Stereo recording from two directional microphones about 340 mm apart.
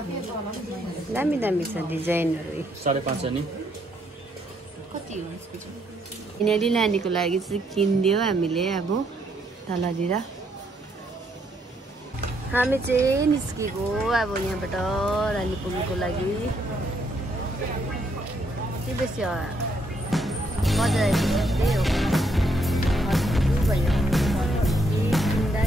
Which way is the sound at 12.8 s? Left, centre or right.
Centre.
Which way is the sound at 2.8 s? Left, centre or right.
Right.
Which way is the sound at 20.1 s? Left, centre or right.
Centre.